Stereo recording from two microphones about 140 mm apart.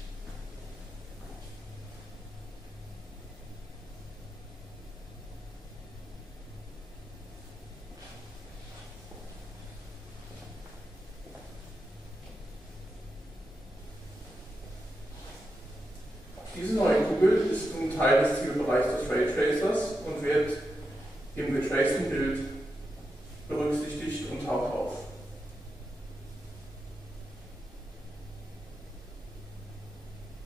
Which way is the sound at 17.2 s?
10° left (ahead or behind).